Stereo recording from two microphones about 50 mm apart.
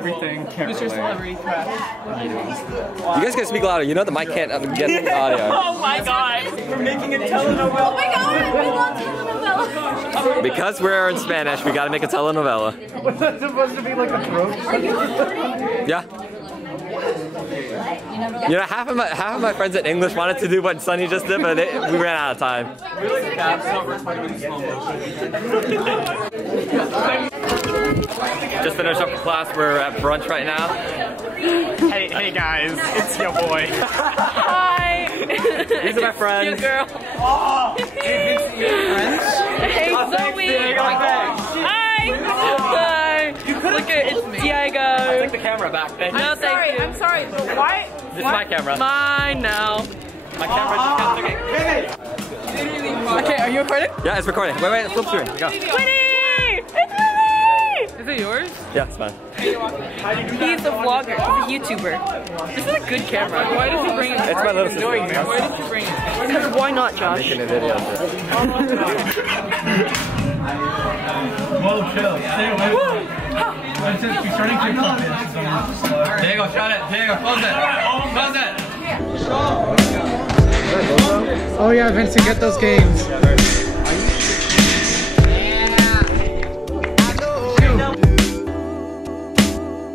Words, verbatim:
Everything. Who's your celebrity crush? You guys gotta speak louder. You know the mic can't get the audio. Oh my god. We're making a telenovela. Oh my god, we love telenovela. Because we're in Spanish, we gotta make a telenovela. Was that supposed to be like a throat? Yeah. You know, half of my half of my friends at English wanted to do what Sunny just did, but they, we ran out of time. Just finished up the class. We're at brunch right now. Hey, hey guys, it's your boy. Hi. These are my friends. Your girl. Oh, hey Zoe. Hi. Hi. Look at it's Diego. I'll take the camera back. Thank you. No, thank sorry, you. I'm sorry. Why? This is my camera. Mine now. My camera just got okay. Okay, are you recording? Yeah, it's recording. Wait, wait, flip screen. Go. Winnie! It's Winnie! Is it yours? Yeah, it's mine. He's a vlogger. He's a YouTuber. This is a good camera. Why does he bring it? It's my little sister. Why does he bring it? Because why not, Josh? I'm making a video of it. Whoa, chill. Stay away from it. It's just returning to your confidence. Diego, shut it. Diego, close it. Close it. Oh yeah, Vincent, get those games.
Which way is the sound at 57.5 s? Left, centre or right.
Centre.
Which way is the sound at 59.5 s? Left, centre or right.
Left.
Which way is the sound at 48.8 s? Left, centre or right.
Centre.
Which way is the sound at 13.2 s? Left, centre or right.
Right.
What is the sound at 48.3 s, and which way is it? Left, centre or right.
Speech, left.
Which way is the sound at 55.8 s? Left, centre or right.
Left.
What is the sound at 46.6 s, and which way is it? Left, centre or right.
A woman's voice, left.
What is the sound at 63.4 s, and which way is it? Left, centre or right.
Speech, right.